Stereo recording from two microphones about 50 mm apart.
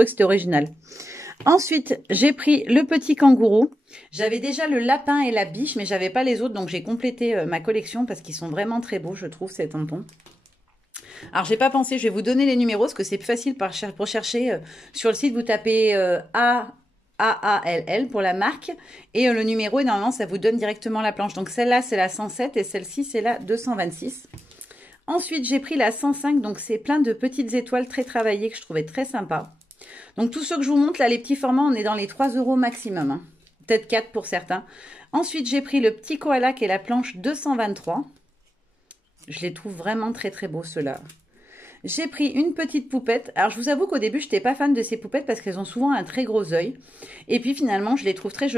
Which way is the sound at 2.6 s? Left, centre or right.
Right.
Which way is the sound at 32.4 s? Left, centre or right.
Right.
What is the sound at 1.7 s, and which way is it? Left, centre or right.
Speech, right.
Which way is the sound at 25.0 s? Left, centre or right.
Right.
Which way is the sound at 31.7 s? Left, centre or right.
Right.